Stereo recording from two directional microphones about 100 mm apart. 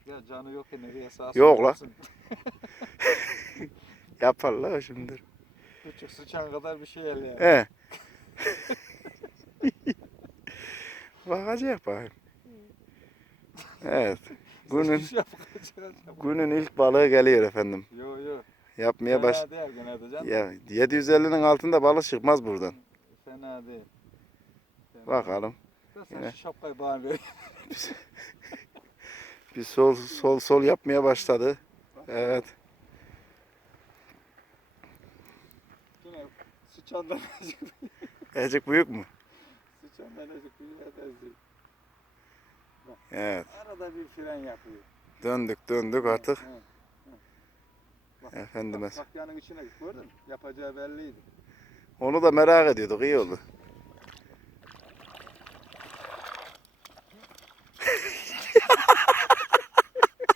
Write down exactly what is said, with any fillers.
Ya canı yok ya nereye sağ yok lan. Yaparlar şimdi. Küçük sıçan kadar bir şey el yani. He. Bakacak bakayım. Evet. Günün, günün ilk balığı geliyor efendim. Yok yok. Yapmaya baş. Fena değil gene de canım. Ya, yedi yüz ellinin altında balık çıkmaz buradan. Fena değil. Fena bakalım. Ben sen şu şapkayı bana ver. Bir sol sol sol yapmaya başladı. Evet. Yine sıçandan azıcık büyük. Azıcık büyük mü? Sıçandan azıcık büyük azıcık. Evet. Arada bir fren yapıyor. Döndük döndük artık. Evet, evet. Bak, efendime. Bak, bak yanın içine git gördün mü? Yapacağı belliydi. Onu da merak ediyorduk, iyi oldu.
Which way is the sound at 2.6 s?
25° left (ahead or behind).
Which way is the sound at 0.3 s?
40° left (ahead or behind).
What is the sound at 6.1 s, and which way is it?
Speech, 50° left (ahead or behind).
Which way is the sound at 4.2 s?
25° left (ahead or behind).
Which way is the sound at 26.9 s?
35° left (ahead or behind).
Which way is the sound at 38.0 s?
30° left (ahead or behind).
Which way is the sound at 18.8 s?
30° left (ahead or behind).